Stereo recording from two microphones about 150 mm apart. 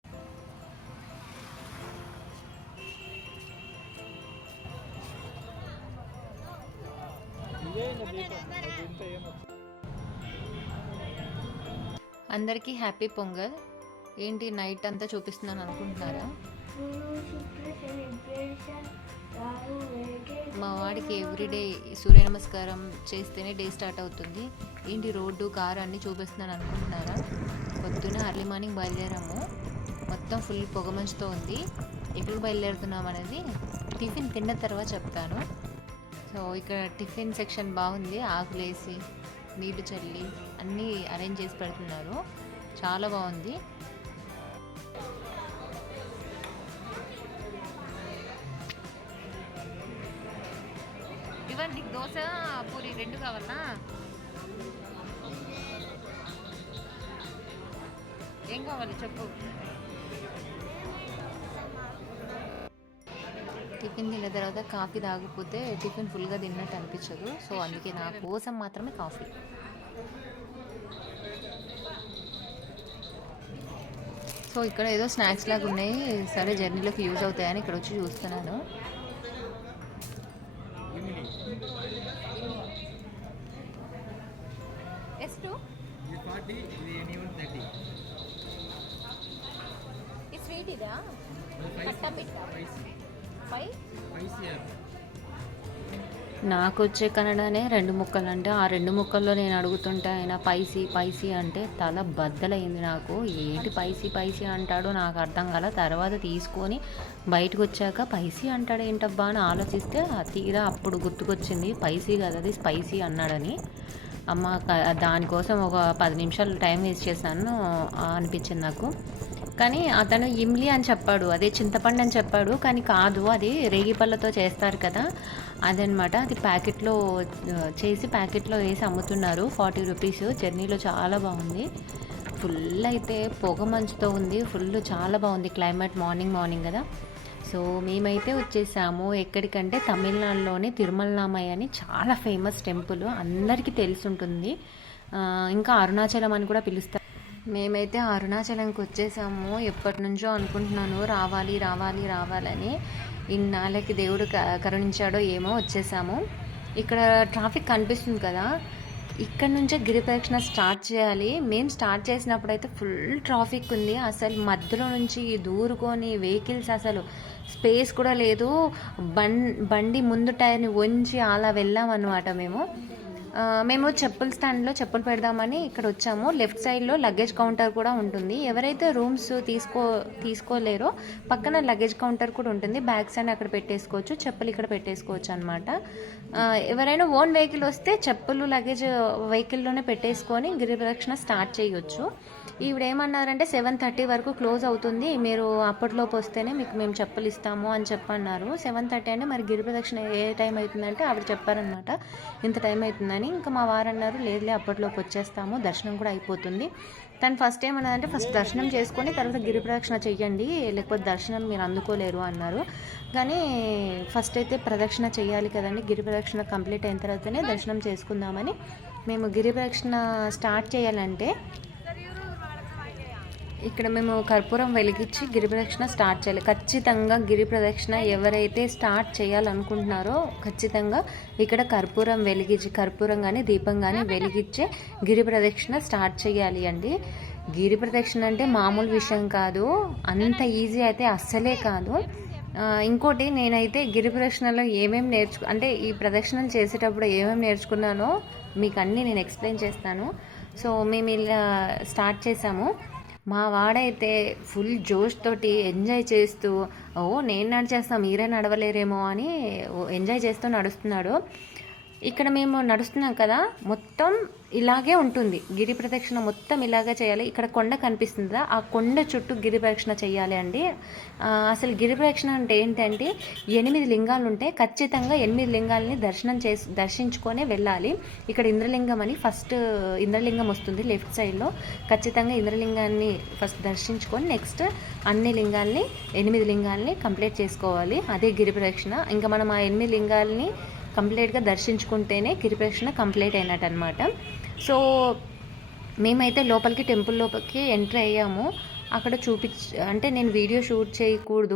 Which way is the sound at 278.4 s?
20° left (ahead or behind).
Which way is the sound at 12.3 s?
35° left (ahead or behind).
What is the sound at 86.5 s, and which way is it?
Music, 80° right.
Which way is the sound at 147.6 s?
25° left (ahead or behind).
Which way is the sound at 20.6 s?
30° left (ahead or behind).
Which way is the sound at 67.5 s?
30° left (ahead or behind).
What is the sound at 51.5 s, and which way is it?
Speech, 5° left (ahead or behind).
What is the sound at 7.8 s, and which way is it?
Speech, 30° right (ahead or behind).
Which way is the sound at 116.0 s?
40° left (ahead or behind).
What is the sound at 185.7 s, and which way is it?
A woman's voice, 20° left (ahead or behind).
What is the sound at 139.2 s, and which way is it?
A woman's voice, 35° left (ahead or behind).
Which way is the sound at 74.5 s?
25° left (ahead or behind).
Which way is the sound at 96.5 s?
40° left (ahead or behind).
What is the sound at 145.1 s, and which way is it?
A woman's voice, 35° left (ahead or behind).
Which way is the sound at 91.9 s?
45° right (ahead or behind).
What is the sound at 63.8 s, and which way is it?
A woman's voice, 25° left (ahead or behind).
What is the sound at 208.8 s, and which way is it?
A woman's voice, 20° left (ahead or behind).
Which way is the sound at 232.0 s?
25° left (ahead or behind).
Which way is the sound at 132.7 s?
30° left (ahead or behind).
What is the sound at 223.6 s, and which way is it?
A woman's voice, 30° left (ahead or behind).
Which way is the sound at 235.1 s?
30° left (ahead or behind).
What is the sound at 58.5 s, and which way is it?
Speech, 5° right (ahead or behind).